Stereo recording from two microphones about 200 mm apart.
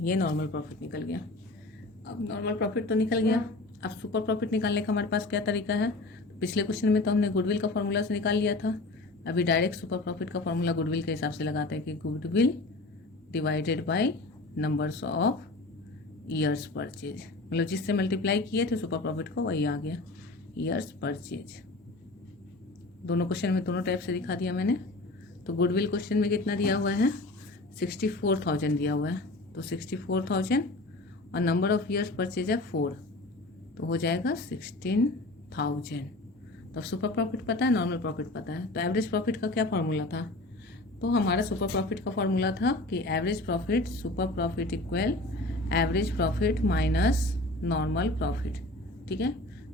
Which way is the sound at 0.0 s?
45° left (ahead or behind).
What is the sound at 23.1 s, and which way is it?
Speech, 60° left (ahead or behind).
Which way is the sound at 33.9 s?
55° left (ahead or behind).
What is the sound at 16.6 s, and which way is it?
Speech, 55° left (ahead or behind).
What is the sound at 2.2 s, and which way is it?
A woman's voice, 60° left (ahead or behind).